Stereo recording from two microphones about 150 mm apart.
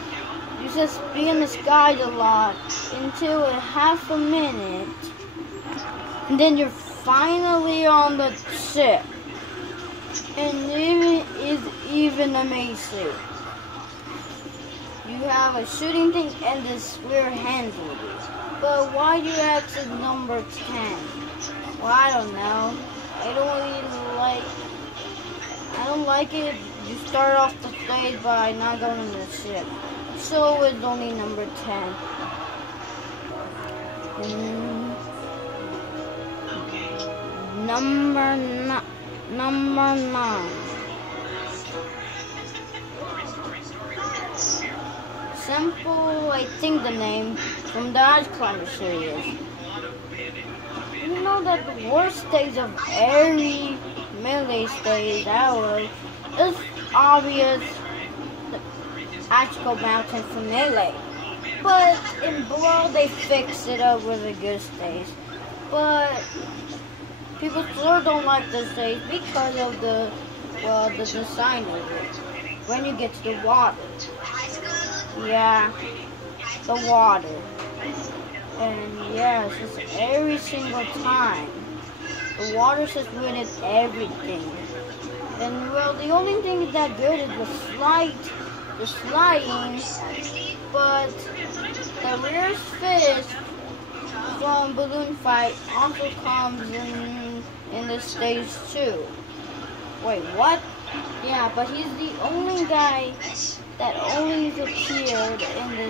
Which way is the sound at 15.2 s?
60° left (ahead or behind).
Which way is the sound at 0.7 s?
50° left (ahead or behind).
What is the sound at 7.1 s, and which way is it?
Speech, 45° left (ahead or behind).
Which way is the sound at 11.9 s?
50° left (ahead or behind).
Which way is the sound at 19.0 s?
55° left (ahead or behind).